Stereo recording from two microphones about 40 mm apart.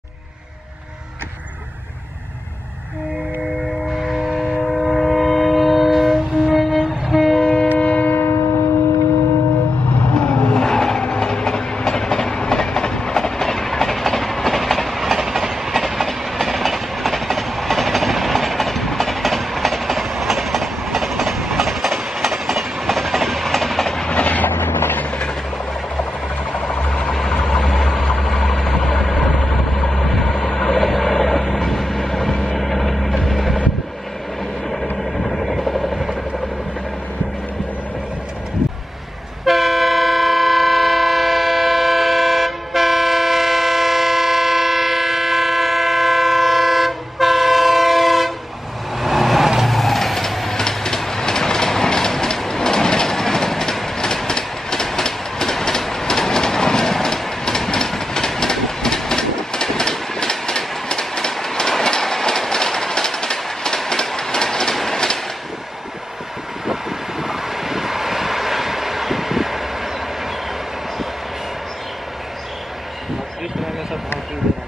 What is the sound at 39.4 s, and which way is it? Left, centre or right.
Train, centre.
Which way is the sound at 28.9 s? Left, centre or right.
Left.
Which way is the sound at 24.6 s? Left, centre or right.
Left.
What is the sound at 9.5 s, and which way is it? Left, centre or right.
Vehicle, left.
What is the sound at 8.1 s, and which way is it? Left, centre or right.
Train, left.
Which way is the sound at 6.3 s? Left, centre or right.
Centre.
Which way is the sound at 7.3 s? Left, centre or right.
Left.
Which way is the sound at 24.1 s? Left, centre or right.
Left.